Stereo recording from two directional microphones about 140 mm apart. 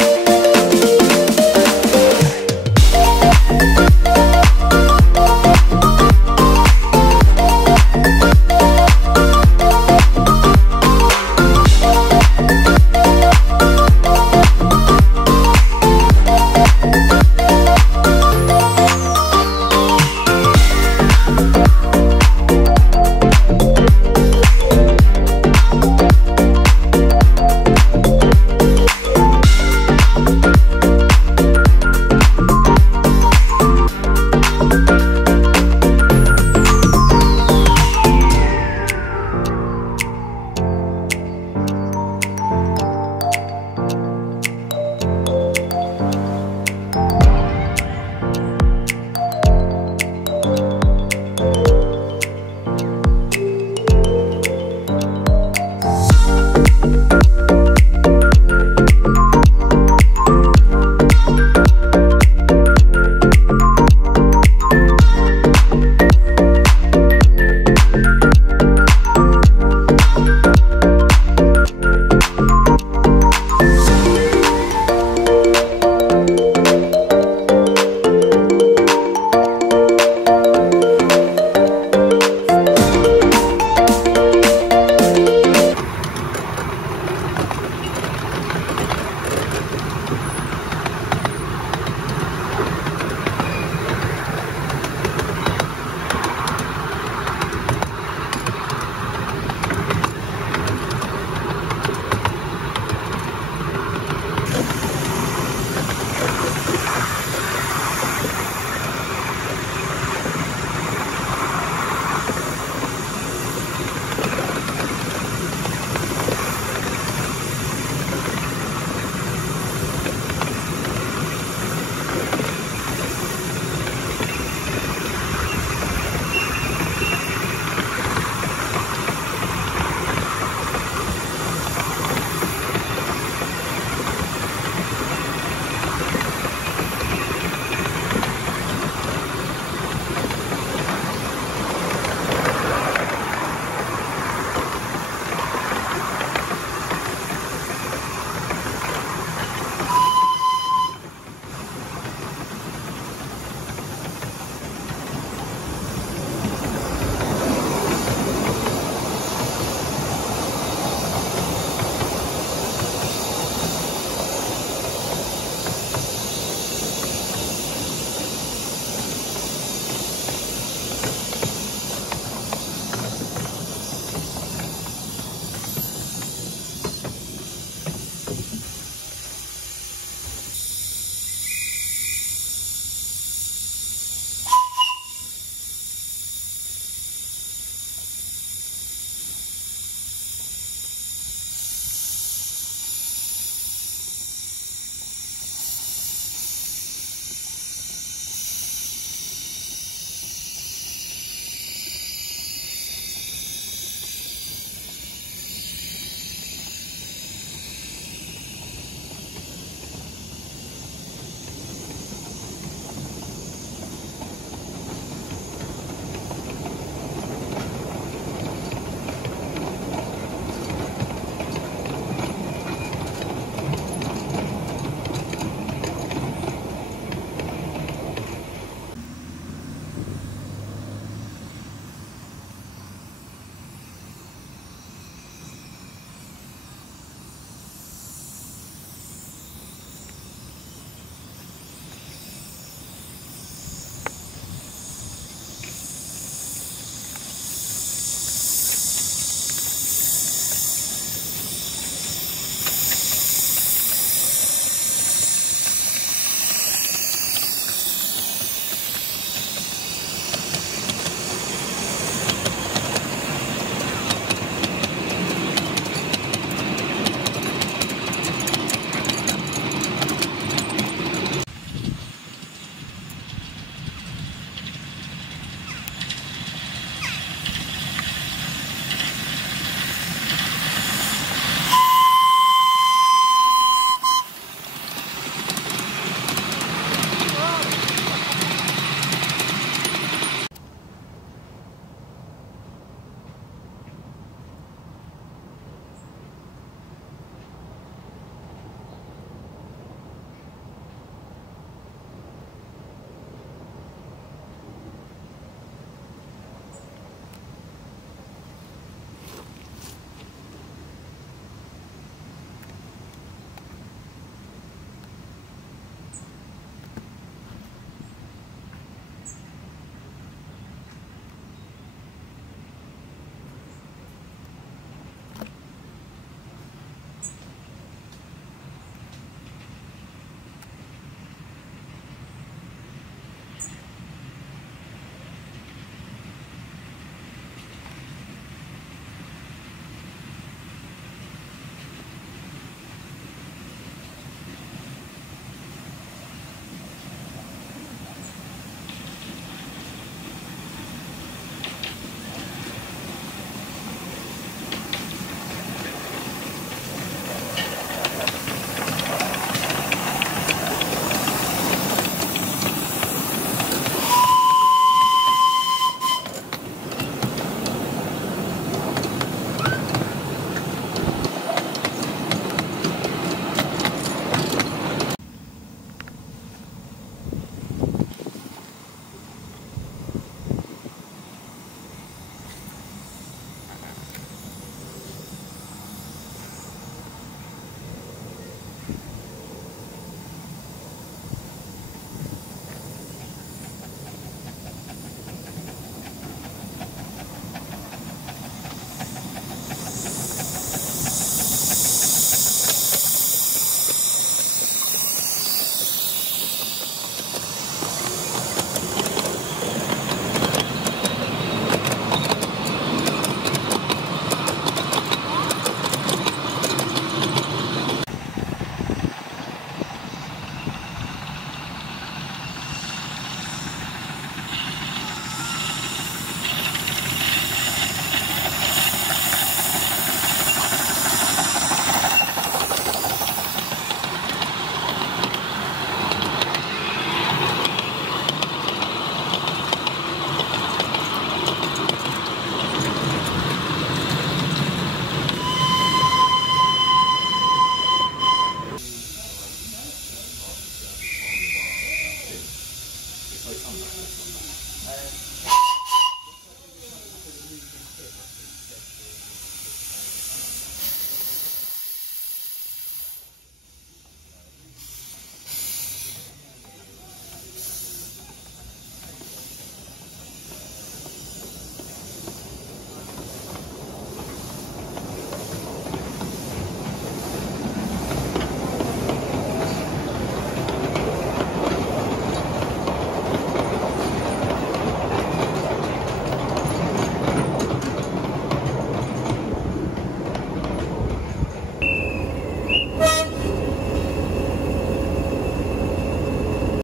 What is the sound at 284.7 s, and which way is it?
Vehicle, 35° right (ahead or behind).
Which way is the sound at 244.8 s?
Centre (ahead or behind).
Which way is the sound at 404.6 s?
15° right (ahead or behind).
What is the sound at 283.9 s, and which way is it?
Vehicle, 20° right (ahead or behind).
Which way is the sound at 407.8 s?
30° right (ahead or behind).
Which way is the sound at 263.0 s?
40° right (ahead or behind).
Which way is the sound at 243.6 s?
Centre (ahead or behind).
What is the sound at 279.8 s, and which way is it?
Vehicle, 35° right (ahead or behind).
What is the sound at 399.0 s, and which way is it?
Hiss, centre (ahead or behind).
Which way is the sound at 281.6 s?
Centre (ahead or behind).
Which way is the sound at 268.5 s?
35° right (ahead or behind).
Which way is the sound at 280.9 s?
20° right (ahead or behind).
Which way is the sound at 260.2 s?
30° right (ahead or behind).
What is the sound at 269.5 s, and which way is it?
Sewing machine, 30° right (ahead or behind).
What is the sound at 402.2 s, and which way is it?
Steam, centre (ahead or behind).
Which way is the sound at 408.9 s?
40° right (ahead or behind).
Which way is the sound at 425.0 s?
5° left (ahead or behind).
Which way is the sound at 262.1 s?
45° right (ahead or behind).